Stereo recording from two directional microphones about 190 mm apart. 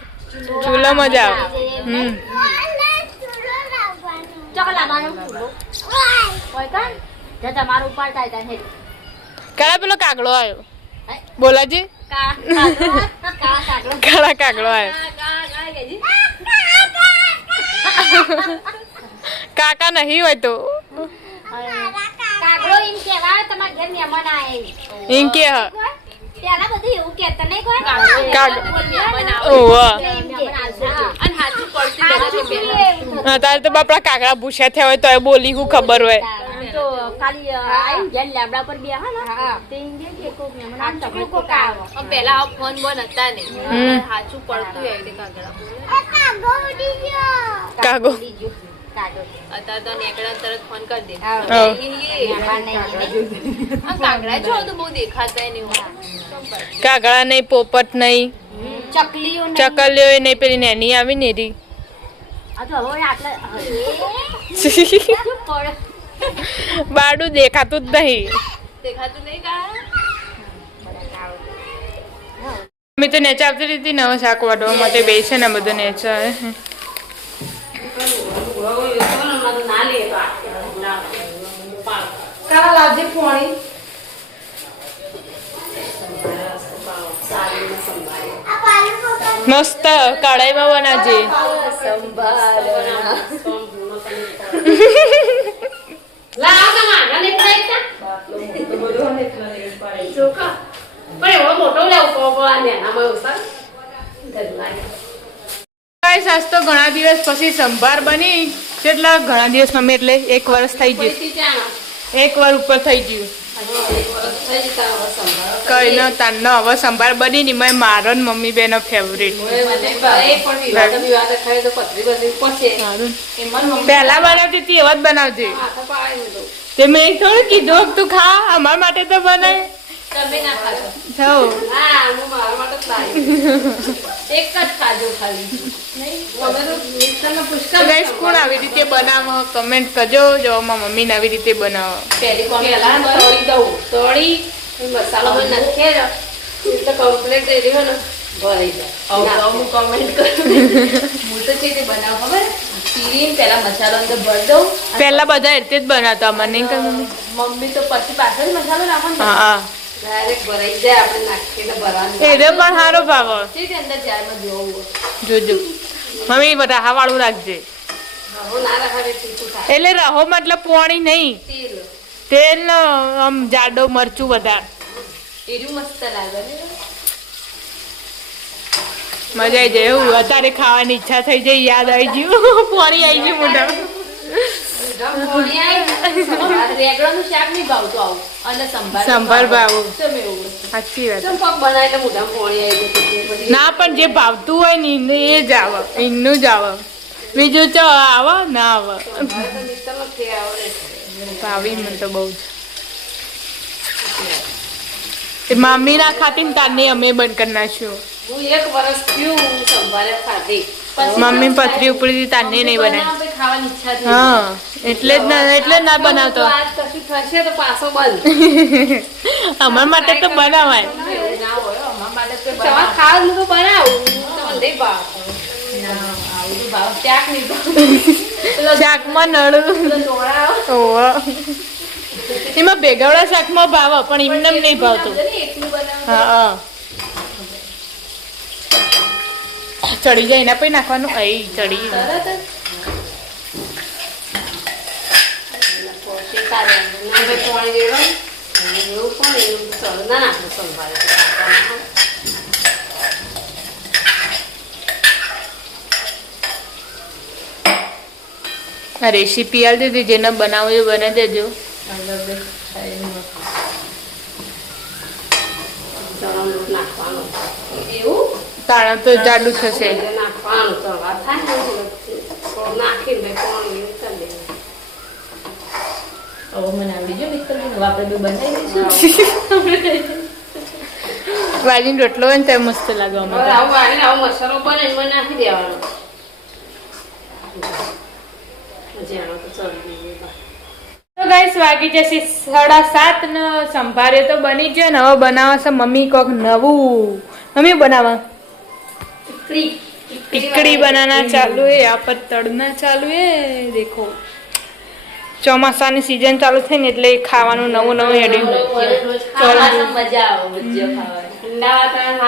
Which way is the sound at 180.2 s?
35° right (ahead or behind).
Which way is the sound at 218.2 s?
15° right (ahead or behind).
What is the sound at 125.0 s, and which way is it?
A woman's voice, 15° right (ahead or behind).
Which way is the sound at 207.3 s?
10° right (ahead or behind).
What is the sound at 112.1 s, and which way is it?
A woman's voice, 40° right (ahead or behind).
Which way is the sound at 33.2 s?
Centre (ahead or behind).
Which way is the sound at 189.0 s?
25° right (ahead or behind).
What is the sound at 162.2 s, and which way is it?
Speech, 20° right (ahead or behind).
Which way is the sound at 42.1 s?
5° right (ahead or behind).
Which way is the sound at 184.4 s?
5° right (ahead or behind).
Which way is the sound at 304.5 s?
45° left (ahead or behind).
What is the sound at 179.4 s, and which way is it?
Speech, 5° left (ahead or behind).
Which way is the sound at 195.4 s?
15° right (ahead or behind).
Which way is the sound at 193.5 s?
30° right (ahead or behind).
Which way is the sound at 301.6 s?
20° left (ahead or behind).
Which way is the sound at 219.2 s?
30° right (ahead or behind).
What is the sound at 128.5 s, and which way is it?
A woman's voice, 45° right (ahead or behind).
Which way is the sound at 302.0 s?
35° left (ahead or behind).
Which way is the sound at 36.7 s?
10° left (ahead or behind).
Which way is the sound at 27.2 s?
25° right (ahead or behind).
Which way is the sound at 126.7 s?
30° right (ahead or behind).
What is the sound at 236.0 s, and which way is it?
Frying, 40° right (ahead or behind).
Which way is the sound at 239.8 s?
25° right (ahead or behind).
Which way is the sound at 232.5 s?
20° right (ahead or behind).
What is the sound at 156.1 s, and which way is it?
Speech, 10° right (ahead or behind).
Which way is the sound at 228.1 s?
20° right (ahead or behind).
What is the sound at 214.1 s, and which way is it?
Speech, 15° right (ahead or behind).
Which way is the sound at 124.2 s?
30° right (ahead or behind).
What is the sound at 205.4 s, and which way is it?
A woman's voice, 5° right (ahead or behind).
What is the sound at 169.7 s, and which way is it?
Speech, 45° right (ahead or behind).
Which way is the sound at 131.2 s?
50° right (ahead or behind).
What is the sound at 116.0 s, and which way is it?
Speech, 5° left (ahead or behind).